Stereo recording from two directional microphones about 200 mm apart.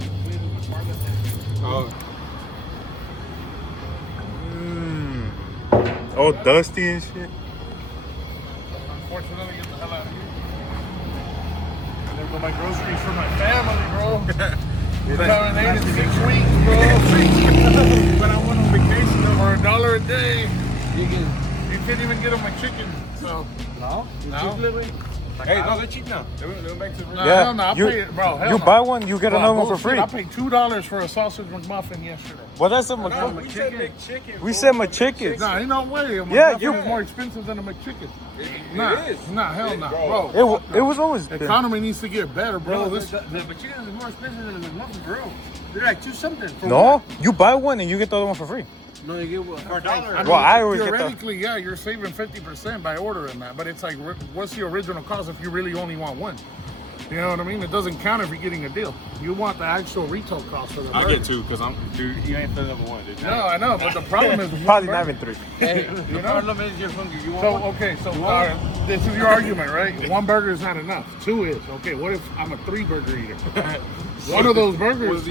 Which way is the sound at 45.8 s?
15° left (ahead or behind).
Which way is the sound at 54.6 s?
Centre (ahead or behind).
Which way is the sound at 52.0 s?
Centre (ahead or behind).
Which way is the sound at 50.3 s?
15° left (ahead or behind).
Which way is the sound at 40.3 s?
20° left (ahead or behind).